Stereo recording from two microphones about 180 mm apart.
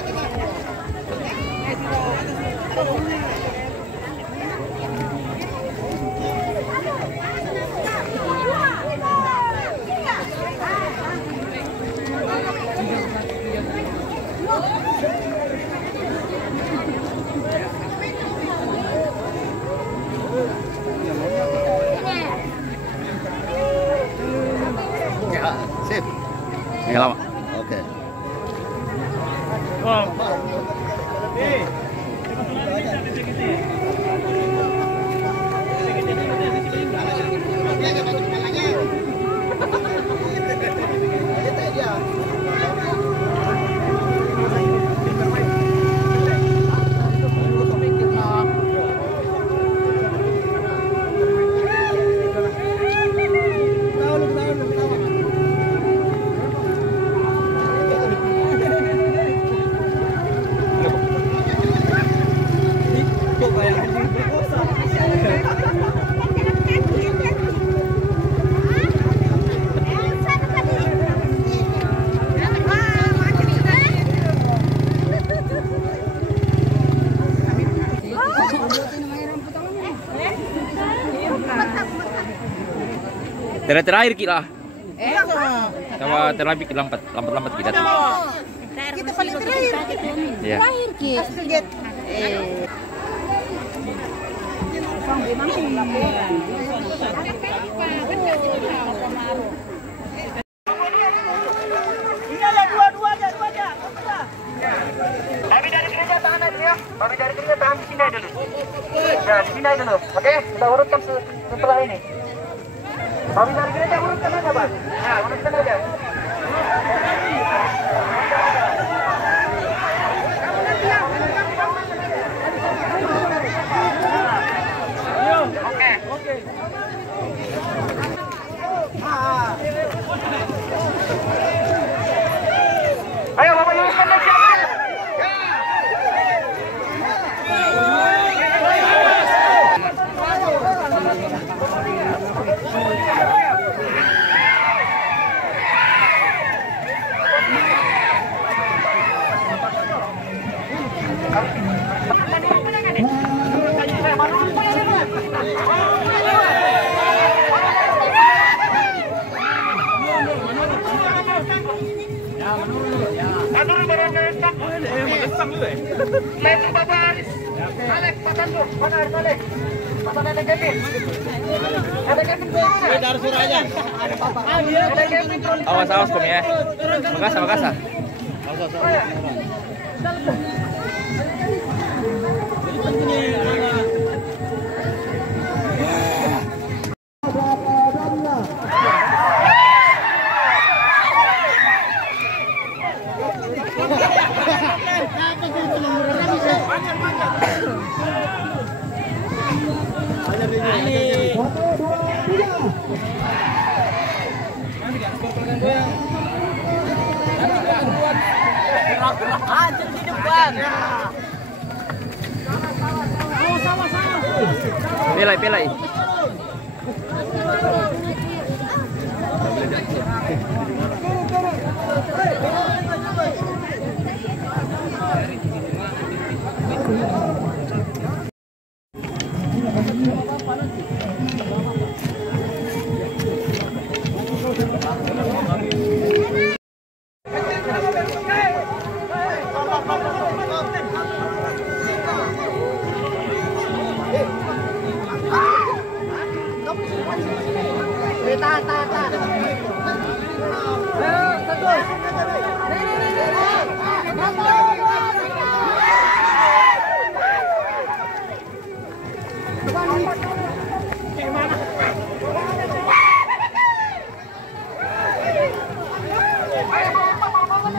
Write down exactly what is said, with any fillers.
Ya, lama. Oke. Oh. Terakhir kita. Eh, sama terakhir kita lambat, lambat-lambat kita. Kita paling terakhir. Ya. Terakhir kita. Eh. Ini ada dua-dua aja, dua aja. Kami dari gereja tahan aja ya. Kami dari gereja tahan di sini dulu. Ya, di sini dulu. Oke, kita urutkan setelah ini. Kami dari gereja urutkan aja, Bang. Nah, urutkan aja. Oke, oke. Ayo, Bapak luruskan lagi. Lagi Bapak Aris, Alex, Pak Tandu, mana Aris Alex? Bapak ada Kevin, ada Kevin mana? Ada Arsur aja. Ada Bapak. Ada Kevin. Awas awas kom ya. Makasih makasih. Awas awas. Hancur di depan. Pelai, pelai. Tahan, tahan, tahan. Ayo, satu. Nih, nih, nih, nih. Gimana? Ayo,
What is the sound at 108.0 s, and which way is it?
Speech, 5° left (ahead or behind).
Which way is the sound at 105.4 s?
45° left (ahead or behind).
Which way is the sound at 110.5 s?
20° right (ahead or behind).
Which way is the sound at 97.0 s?
50° right (ahead or behind).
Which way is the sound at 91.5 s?
15° right (ahead or behind).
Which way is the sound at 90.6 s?
30° left (ahead or behind).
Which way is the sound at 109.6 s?
Centre (ahead or behind).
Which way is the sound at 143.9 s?
55° right (ahead or behind).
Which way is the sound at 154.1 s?
30° left (ahead or behind).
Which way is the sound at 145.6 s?
60° right (ahead or behind).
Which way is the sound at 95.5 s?
55° right (ahead or behind).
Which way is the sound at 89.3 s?
15° left (ahead or behind).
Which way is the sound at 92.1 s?
Centre (ahead or behind).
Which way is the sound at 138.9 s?
30° right (ahead or behind).